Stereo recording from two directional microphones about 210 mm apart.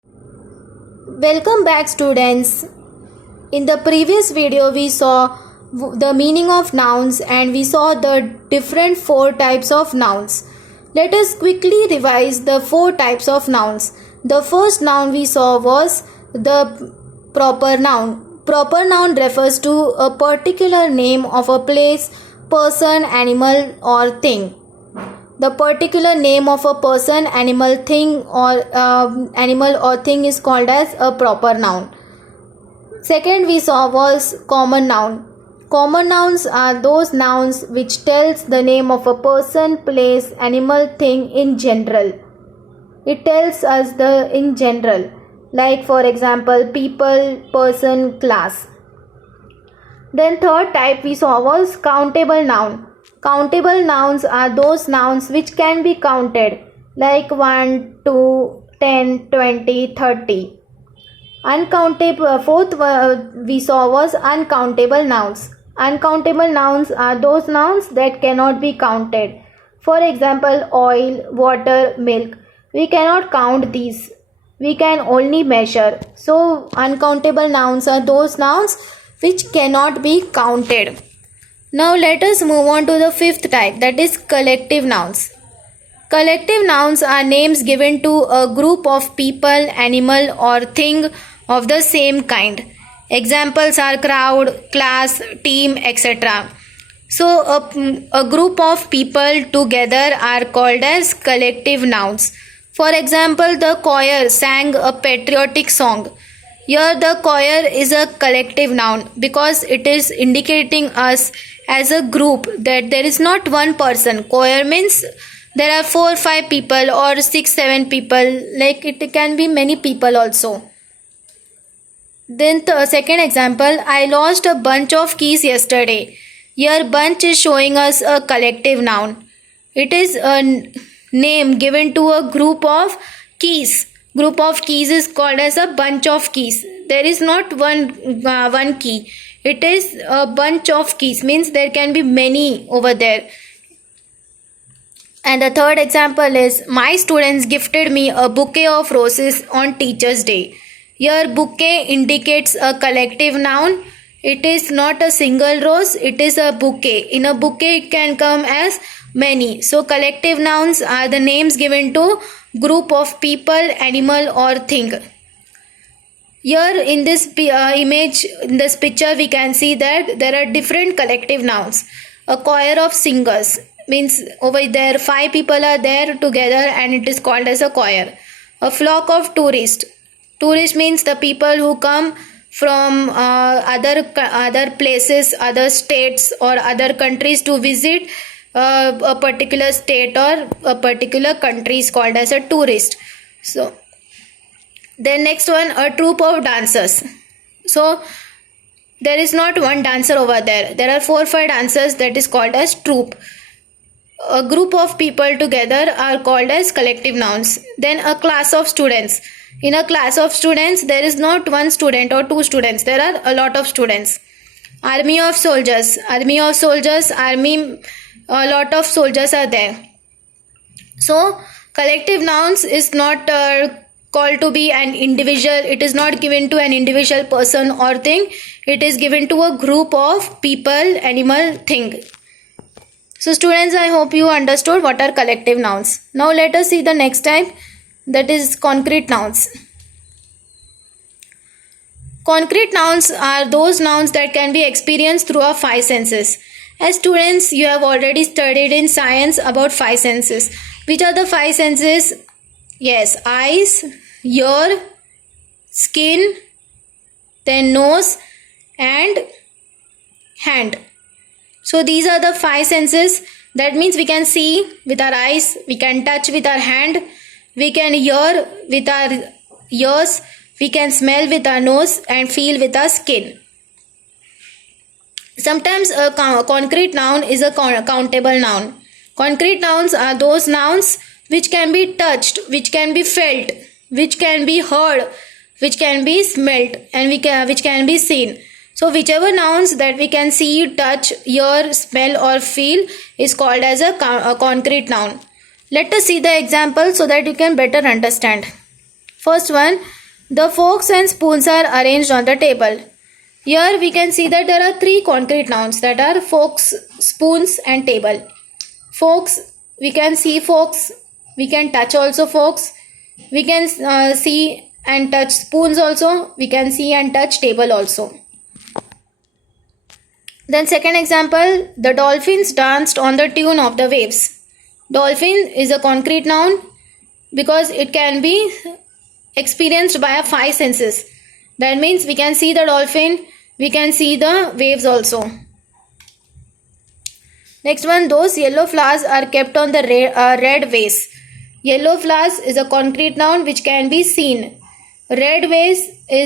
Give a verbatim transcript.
Welcome back, students. In the previous video we saw the meaning of nouns and we saw the different four types of nouns. Let us quickly revise the four types of nouns. The first noun we saw was the proper noun. Proper noun refers to a particular name of a place, person, animal or thing. The particular name of a person, animal, thing or uh, animal or thing is called as a proper noun. Second we saw was common noun. Common nouns are those nouns which tells the name of a person, place, animal, thing in general. It tells us the in general, like for example people, person, class. Then third type we saw was countable noun. Countable nouns are those nouns which can be counted, like one, two, ten, twenty, thirty. Uncountable, fourth uh, we saw was uncountable nouns. Uncountable nouns are those nouns that cannot be counted. For example, oil, water, milk. We cannot count these. We can only measure. So uncountable nouns are those nouns which cannot be counted. Now let us move on to the fifth type, that is collective nouns. Collective nouns are names given to a group of people, animal or thing of the same kind. Examples are crowd, class, team, et cetera. So a, a group of people together are called as collective nouns. For example, the choir sang a patriotic song. Here the choir is a collective noun because it is indicating us as a group, that there is not one person. Choir means there are four, five people or six, seven people. Like it can be many people also. Then the second example, I lost a bunch of keys yesterday. Here bunch is showing us a collective noun. It is a name given to a group of keys. Group of keys is called as a bunch of keys. There is not one uh, one key. It is a bunch of keys, means there can be many over there. And the third example is, my students gifted me a bouquet of roses on Teachers' Day. Here bouquet indicates a collective noun. It is not a single rose, it is a bouquet. In a bouquet it can come as many. So collective nouns are the names given to group of people, animal or thing. Here in this uh, image, in this picture we can see that there are different collective nouns. A choir of singers, means over there five people are there together and it is called as a choir. A flock of tourists. Tourist means the people who come from uh, other other places, other states or other countries to visit uh, a particular state or a particular country is called as a tourist. So then next one, a troupe of dancers. So there is not one dancer over there. There are four or five dancers, that is called as troupe. A group of people together are called as collective nouns. Then a class of students. In a class of students, there is not one student or two students. There are a lot of students. Army of soldiers. Army of soldiers. Army, a lot of soldiers are there. So, collective nouns is not uh, called to be an individual. It is not given to an individual person or thing. It is given to a group of people, animal, thing. So, students, I hope you understood what are collective nouns. Now, let us see the next type. That is concrete nouns. Concrete nouns are those nouns that can be experienced through our five senses. As students, you have already studied in science about five senses. Which are the five senses? Yes, eyes, ear, skin, then nose and hand. So these are the five senses. That means we can see with our eyes, we can touch with our hand, we can hear with our ears, we can smell with our nose and feel with our skin. Sometimes a concrete noun is a countable noun. Concrete nouns are those nouns which can be touched, which can be felt, which can be heard, which can be smelt and we can, which can be seen. So whichever nouns that we can see, touch, hear, smell or feel is called as a, a concrete noun. Let us see the example so that you can better understand. First one, the forks and spoons are arranged on the table. Here we can see that there are three concrete nouns, that are forks, spoons and table. Forks, we can see forks, we can touch also forks, we can uh, see and touch spoons also, we can see and touch table also. Then second example, the dolphins danced on the tune of the waves. Dolphin is a concrete noun because it can be experienced by our five senses. That means we can see the dolphin, we can see the waves also. Next one, those yellow flowers are kept on the red, uh, red vase. Yellow flowers is a concrete noun which can be seen. Red vase is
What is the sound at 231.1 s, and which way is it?
A woman's voice, 15° right (ahead or behind).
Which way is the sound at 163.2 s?
15° right (ahead or behind).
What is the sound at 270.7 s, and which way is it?
A woman's voice, 15° right (ahead or behind).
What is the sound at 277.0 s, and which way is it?
A woman's voice, 15° right (ahead or behind).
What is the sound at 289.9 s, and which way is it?
A woman's voice, 15° right (ahead or behind).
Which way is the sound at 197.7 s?
15° right (ahead or behind).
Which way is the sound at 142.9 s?
Centre (ahead or behind).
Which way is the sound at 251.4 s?
15° right (ahead or behind).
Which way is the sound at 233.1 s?
Centre (ahead or behind).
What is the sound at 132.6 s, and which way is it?
Speech, 60° right (ahead or behind).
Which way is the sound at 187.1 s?
15° right (ahead or behind).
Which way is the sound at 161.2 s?
50° right (ahead or behind).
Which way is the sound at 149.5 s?
15° right (ahead or behind).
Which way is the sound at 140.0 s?
10° right (ahead or behind).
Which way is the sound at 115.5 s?
Centre (ahead or behind).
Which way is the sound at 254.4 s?
70° right (ahead or behind).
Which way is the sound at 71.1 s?
15° right (ahead or behind).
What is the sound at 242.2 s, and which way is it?
A woman's voice, centre (ahead or behind).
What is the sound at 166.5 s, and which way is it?
A woman's voice, 15° right (ahead or behind).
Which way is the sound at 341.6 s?
15° right (ahead or behind).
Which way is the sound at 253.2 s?
65° right (ahead or behind).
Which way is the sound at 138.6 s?
10° right (ahead or behind).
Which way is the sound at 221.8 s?
15° right (ahead or behind).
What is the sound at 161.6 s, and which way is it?
Speech, 55° right (ahead or behind).